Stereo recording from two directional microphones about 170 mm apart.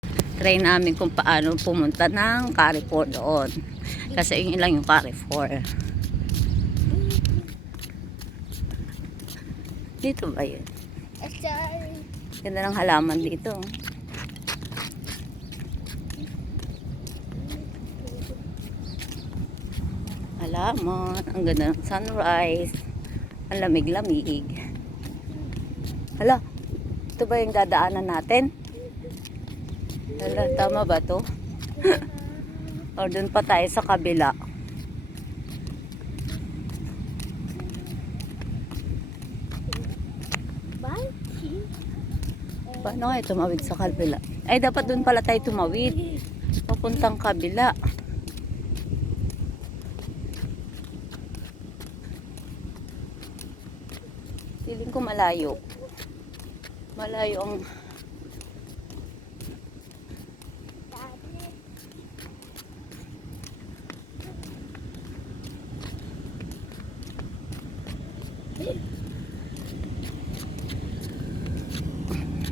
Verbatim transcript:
Try namin kung paano pumunta ng Carrefour doon. Kasi yun lang yung Carrefour. Dito ba yun? Ganda ng halaman dito. Halaman. Ang ganda ng sunrise. Ang lamig-lamig. Hala, ito ba yung dadaanan natin? Hala, tama ba to? O dun pa tayo sa kabila. Paano kayo tumawid sa kabila? Ay, dapat dun pala tayo tumawid. Papuntang kabila. Feeling ko malayo. Malayo ang...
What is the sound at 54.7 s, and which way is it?
Speech, 20° left (ahead or behind).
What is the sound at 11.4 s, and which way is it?
Child singing, 40° left (ahead or behind).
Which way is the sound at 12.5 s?
15° left (ahead or behind).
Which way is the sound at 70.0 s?
30° left (ahead or behind).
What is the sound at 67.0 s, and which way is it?
Vehicle, 15° left (ahead or behind).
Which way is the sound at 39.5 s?
20° left (ahead or behind).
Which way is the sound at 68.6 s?
20° left (ahead or behind).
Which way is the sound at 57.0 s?
20° left (ahead or behind).